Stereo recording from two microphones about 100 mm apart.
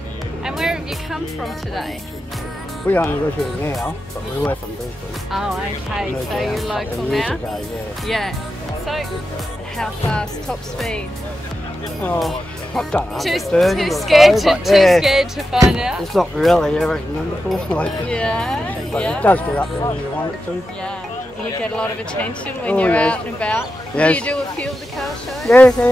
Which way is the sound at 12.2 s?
Centre (ahead or behind).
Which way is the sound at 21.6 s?
15° left (ahead or behind).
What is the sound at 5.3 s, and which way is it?
Speech, 5° right (ahead or behind).